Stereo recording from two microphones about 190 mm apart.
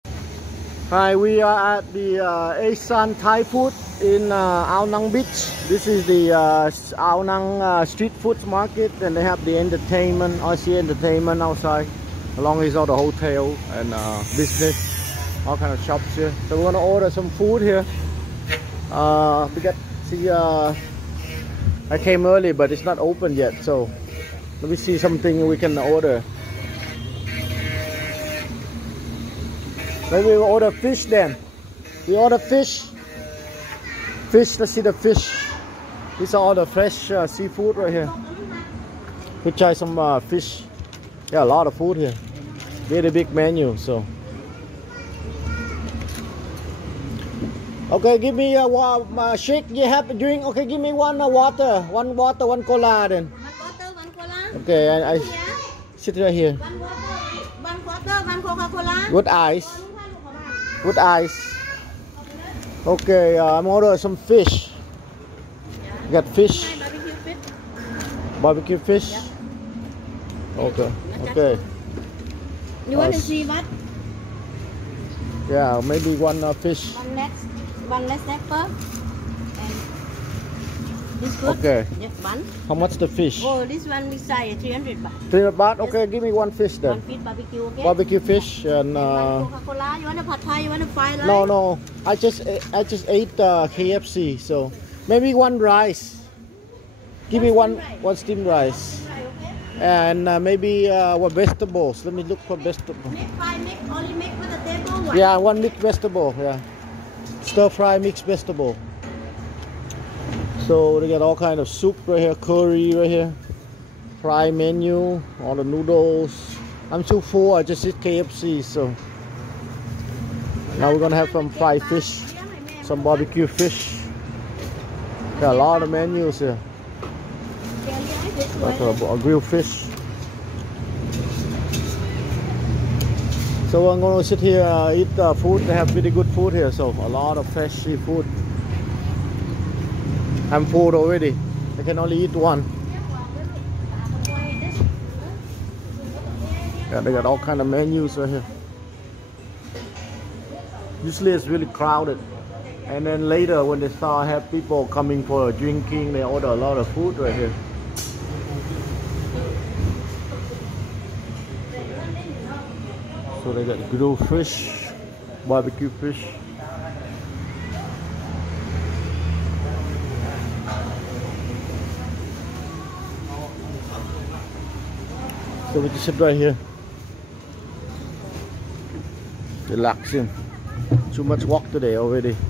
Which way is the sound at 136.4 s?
20° left (ahead or behind).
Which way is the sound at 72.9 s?
50° left (ahead or behind).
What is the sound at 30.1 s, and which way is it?
Speech, 15° left (ahead or behind).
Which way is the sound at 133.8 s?
20° left (ahead or behind).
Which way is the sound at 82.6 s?
35° left (ahead or behind).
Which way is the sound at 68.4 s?
25° left (ahead or behind).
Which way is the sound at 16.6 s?
30° right (ahead or behind).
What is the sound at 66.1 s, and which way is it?
Speech, 25° left (ahead or behind).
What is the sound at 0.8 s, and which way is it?
Speech, 5° left (ahead or behind).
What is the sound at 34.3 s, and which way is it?
Speech, 15° left (ahead or behind).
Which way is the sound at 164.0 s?
20° left (ahead or behind).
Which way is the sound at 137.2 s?
25° left (ahead or behind).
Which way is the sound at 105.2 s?
25° left (ahead or behind).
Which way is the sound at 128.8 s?
15° left (ahead or behind).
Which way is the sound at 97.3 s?
35° left (ahead or behind).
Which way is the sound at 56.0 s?
35° left (ahead or behind).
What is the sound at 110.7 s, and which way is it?
Speech, 30° left (ahead or behind).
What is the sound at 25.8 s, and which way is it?
Speech, centre (ahead or behind).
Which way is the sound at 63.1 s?
15° left (ahead or behind).